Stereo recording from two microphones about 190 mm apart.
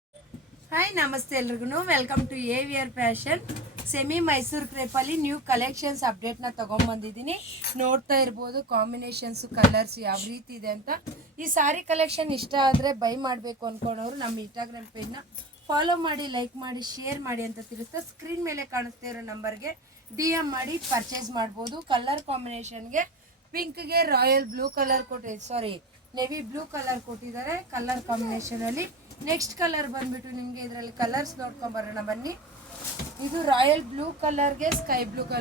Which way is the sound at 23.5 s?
55° right (ahead or behind).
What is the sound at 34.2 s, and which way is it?
Speech, 40° right (ahead or behind).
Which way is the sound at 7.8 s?
45° right (ahead or behind).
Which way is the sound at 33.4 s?
25° right (ahead or behind).